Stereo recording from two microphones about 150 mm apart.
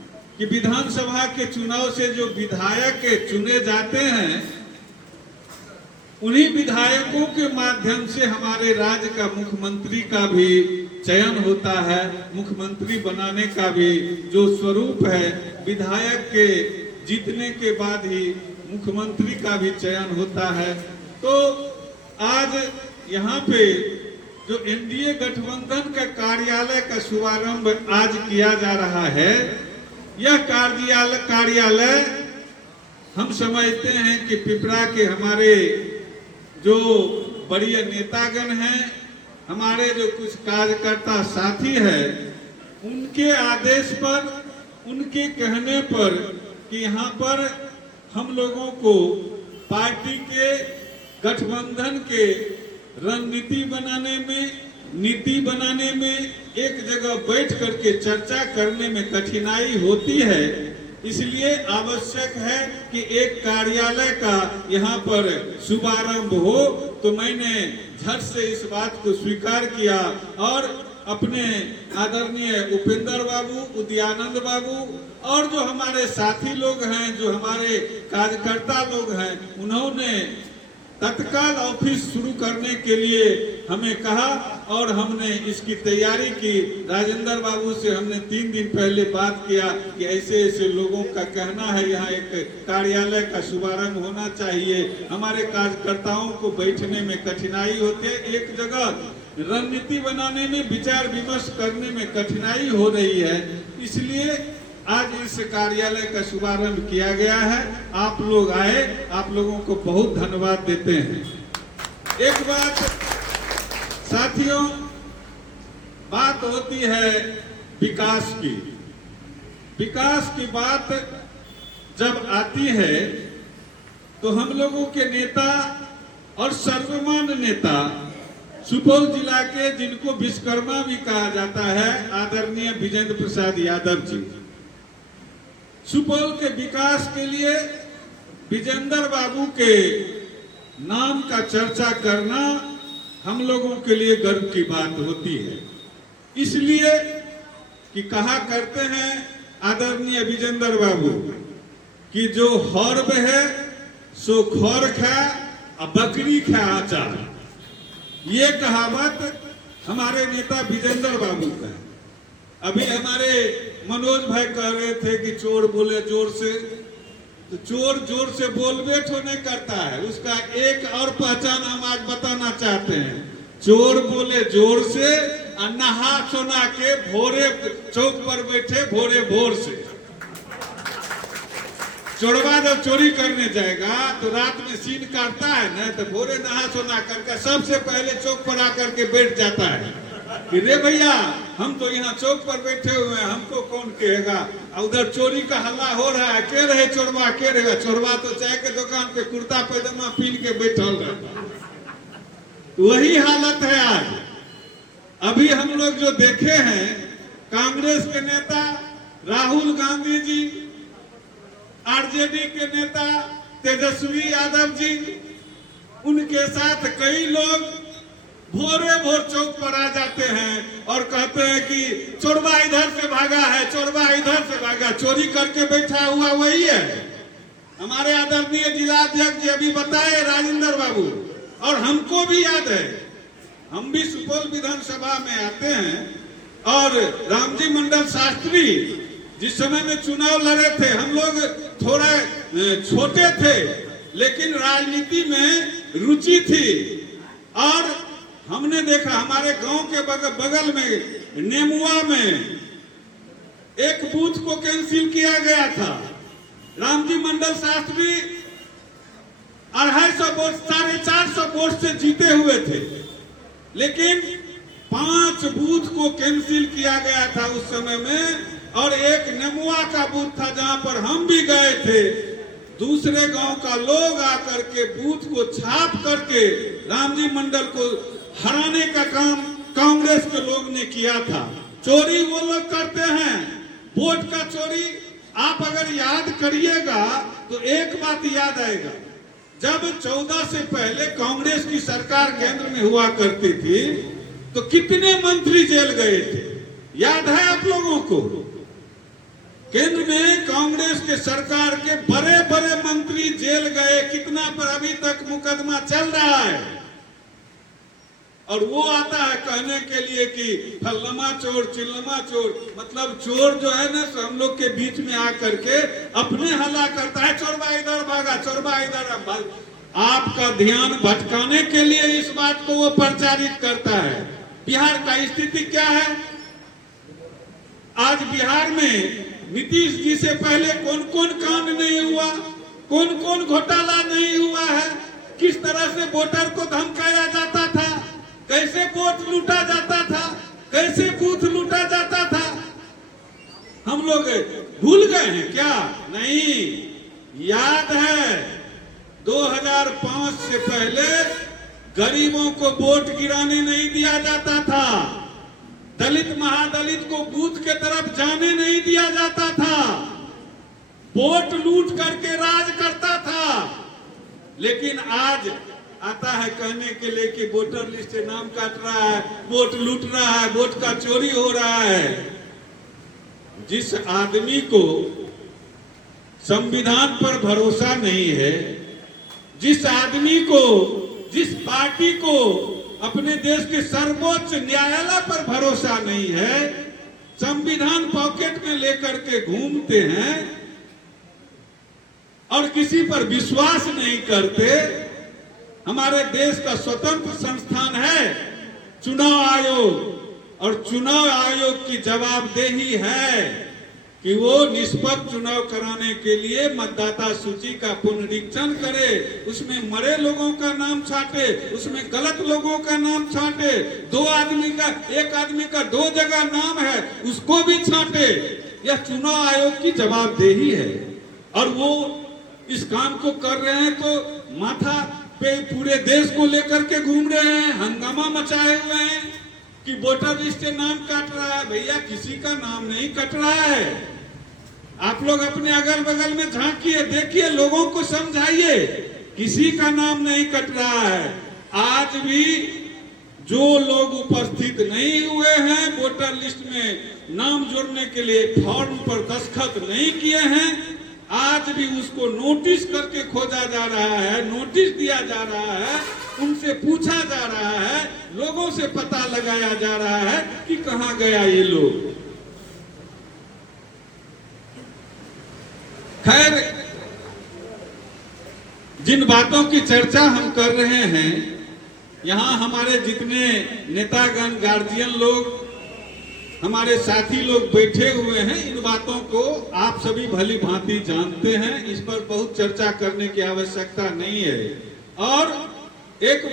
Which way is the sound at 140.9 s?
45° right (ahead or behind).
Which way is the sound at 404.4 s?
40° right (ahead or behind).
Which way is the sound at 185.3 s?
45° right (ahead or behind).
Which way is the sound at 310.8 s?
40° right (ahead or behind).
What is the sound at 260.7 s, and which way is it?
A man's voice, 45° right (ahead or behind).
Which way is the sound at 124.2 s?
40° right (ahead or behind).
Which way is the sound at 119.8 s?
45° right (ahead or behind).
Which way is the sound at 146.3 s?
45° right (ahead or behind).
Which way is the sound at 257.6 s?
45° right (ahead or behind).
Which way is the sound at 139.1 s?
45° right (ahead or behind).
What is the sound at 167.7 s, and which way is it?
A man's voice, 45° right (ahead or behind).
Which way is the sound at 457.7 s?
35° right (ahead or behind).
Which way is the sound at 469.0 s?
40° right (ahead or behind).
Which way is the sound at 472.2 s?
40° right (ahead or behind).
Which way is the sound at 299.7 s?
40° right (ahead or behind).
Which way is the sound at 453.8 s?
35° right (ahead or behind).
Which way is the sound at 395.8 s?
40° right (ahead or behind).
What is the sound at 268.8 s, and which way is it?
A man's voice, 45° right (ahead or behind).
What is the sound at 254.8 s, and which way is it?
A man's voice, 40° right (ahead or behind).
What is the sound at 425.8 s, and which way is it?
A man's voice, 40° right (ahead or behind).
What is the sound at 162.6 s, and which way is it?
A man's voice, 40° right (ahead or behind).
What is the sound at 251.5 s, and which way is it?
A man's voice, 40° right (ahead or behind).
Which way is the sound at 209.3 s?
45° right (ahead or behind).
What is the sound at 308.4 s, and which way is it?
A man's voice, 40° right (ahead or behind).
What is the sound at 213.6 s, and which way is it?
A man's voice, 45° right (ahead or behind).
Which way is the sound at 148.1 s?
40° right (ahead or behind).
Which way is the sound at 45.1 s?
45° right (ahead or behind).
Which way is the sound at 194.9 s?
45° right (ahead or behind).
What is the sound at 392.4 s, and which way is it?
Speech, 40° right (ahead or behind).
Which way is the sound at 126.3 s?
45° right (ahead or behind).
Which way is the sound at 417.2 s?
35° right (ahead or behind).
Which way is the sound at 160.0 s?
40° right (ahead or behind).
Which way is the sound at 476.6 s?
40° right (ahead or behind).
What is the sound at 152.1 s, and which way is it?
Speech, 45° right (ahead or behind).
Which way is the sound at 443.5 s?
35° right (ahead or behind).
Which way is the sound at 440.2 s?
40° right (ahead or behind).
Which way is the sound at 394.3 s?
40° right (ahead or behind).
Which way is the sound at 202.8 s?
40° right (ahead or behind).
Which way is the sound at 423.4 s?
40° right (ahead or behind).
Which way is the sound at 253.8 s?
35° right (ahead or behind).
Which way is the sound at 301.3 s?
40° right (ahead or behind).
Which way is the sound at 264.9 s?
40° right (ahead or behind).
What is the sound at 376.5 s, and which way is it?
Speech, 45° right (ahead or behind).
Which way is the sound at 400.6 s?
35° right (ahead or behind).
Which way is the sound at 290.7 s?
40° right (ahead or behind).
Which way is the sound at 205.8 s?
40° right (ahead or behind).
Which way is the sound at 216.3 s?
45° right (ahead or behind).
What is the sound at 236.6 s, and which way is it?
A man's voice, 45° right (ahead or behind).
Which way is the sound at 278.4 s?
40° right (ahead or behind).